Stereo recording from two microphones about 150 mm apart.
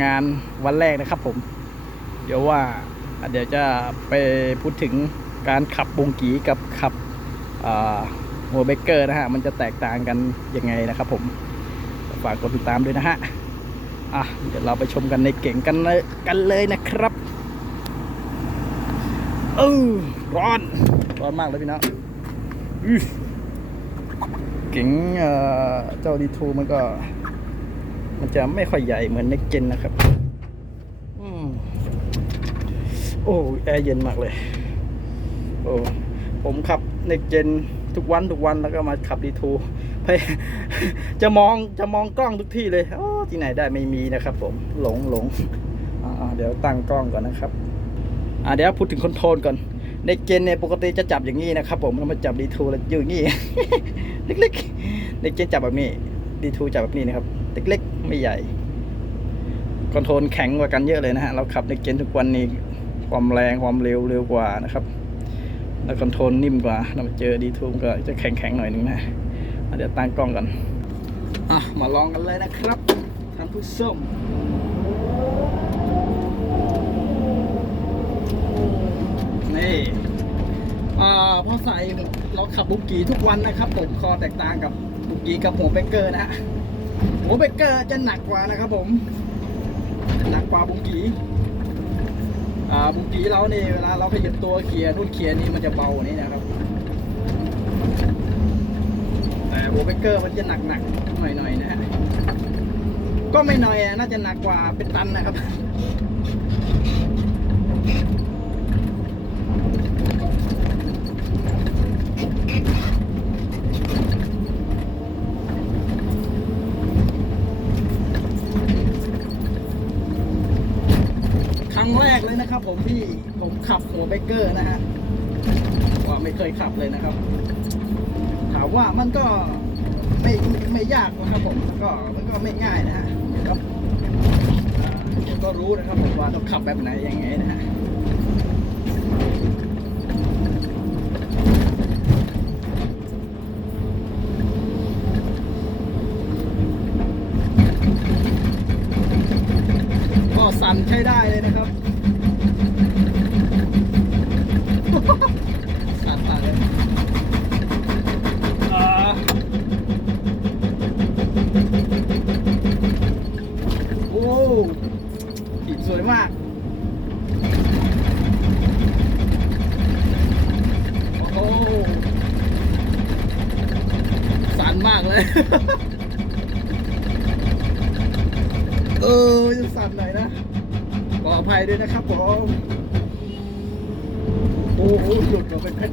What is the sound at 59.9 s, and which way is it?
Speech, centre (ahead or behind).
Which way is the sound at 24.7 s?
10° right (ahead or behind).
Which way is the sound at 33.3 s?
5° left (ahead or behind).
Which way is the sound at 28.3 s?
15° right (ahead or behind).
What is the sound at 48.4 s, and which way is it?
Speech, 5° right (ahead or behind).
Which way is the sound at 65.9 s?
5° right (ahead or behind).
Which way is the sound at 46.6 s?
20° left (ahead or behind).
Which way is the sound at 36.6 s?
Centre (ahead or behind).